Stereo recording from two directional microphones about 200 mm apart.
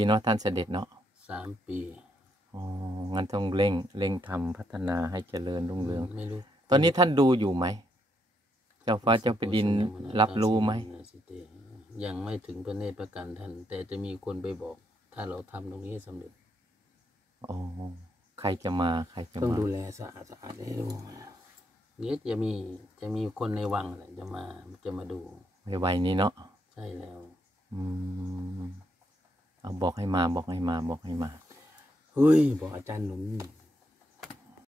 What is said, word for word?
เนาะท่านเสด็จเนาะสามปีอ๋องั้นต้องเร่งเร่งทำพัฒนาให้เจริญรุ่งเรืองไม่รู้ตอนนี้ท่านดูอยู่ไหมเจ้าฟ้าเจ้าแผ่นดินรับรู้ไหมยังไม่ถึงพระเนตรประกันท่านแต่จะมีคนไปบอกถ้าเราทำตรงนี้สำเร็จอ๋อใครจะมาใครจะมาต้องดูแลสะอาดสะอาดให้ดูเดี๋ยวจะมีจะมีคนในวังแหละจะมาจะมาดูไวๆนี้เนาะใช่แล้วอืมเอาบอกให้มาบอกให้มาบอกให้มาเฮ้ยบอกอาจารย์หนุน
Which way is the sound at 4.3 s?
10° right (ahead or behind).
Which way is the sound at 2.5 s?
20° right (ahead or behind).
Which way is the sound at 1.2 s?
5° right (ahead or behind).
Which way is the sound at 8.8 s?
25° right (ahead or behind).